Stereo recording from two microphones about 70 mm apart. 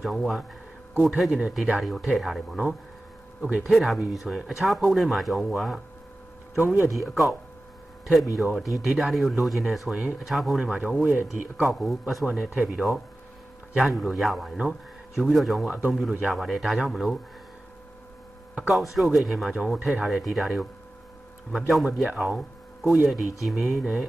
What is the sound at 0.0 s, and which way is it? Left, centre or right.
Speech, centre.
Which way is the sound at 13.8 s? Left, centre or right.
Centre.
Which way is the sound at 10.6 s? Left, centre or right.
Centre.